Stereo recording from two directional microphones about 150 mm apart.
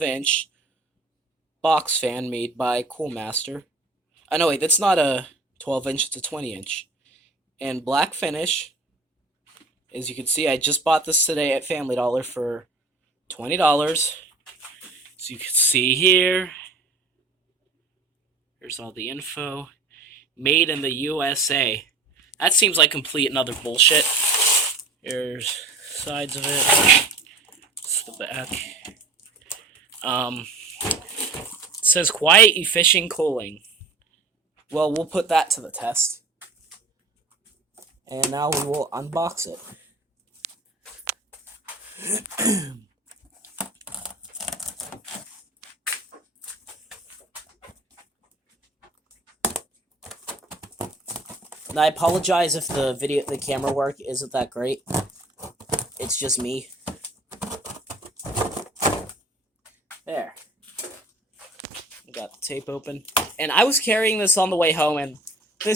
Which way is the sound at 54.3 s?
5° right (ahead or behind).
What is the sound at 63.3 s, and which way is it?
Speech, 10° left (ahead or behind).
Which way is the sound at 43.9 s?
5° right (ahead or behind).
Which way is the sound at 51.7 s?
Centre (ahead or behind).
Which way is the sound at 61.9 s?
10° left (ahead or behind).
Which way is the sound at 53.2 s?
15° left (ahead or behind).